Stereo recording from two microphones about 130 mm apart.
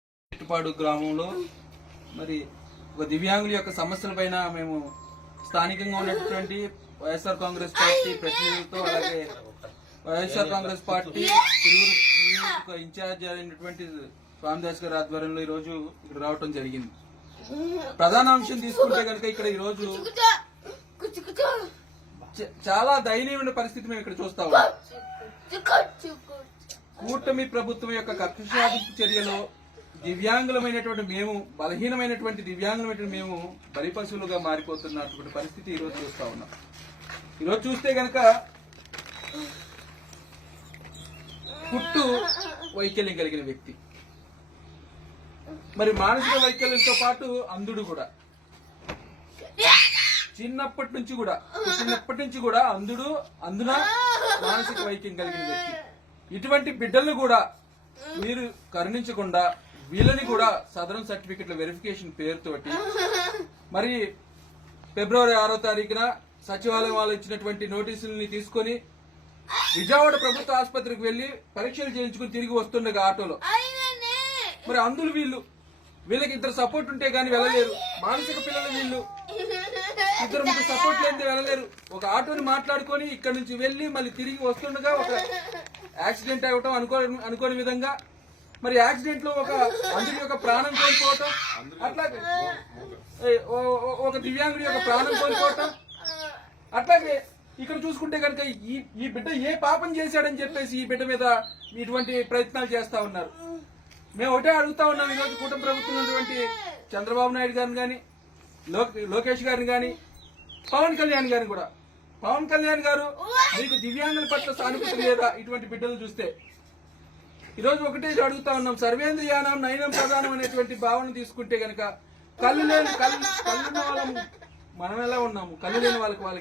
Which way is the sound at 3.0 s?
20° right (ahead or behind).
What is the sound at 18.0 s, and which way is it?
A man's voice, 25° right (ahead or behind).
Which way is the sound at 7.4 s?
20° right (ahead or behind).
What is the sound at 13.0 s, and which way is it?
A man's voice, 20° right (ahead or behind).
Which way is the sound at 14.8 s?
15° right (ahead or behind).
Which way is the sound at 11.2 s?
Centre (ahead or behind).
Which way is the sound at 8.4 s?
Centre (ahead or behind).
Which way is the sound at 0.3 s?
Centre (ahead or behind).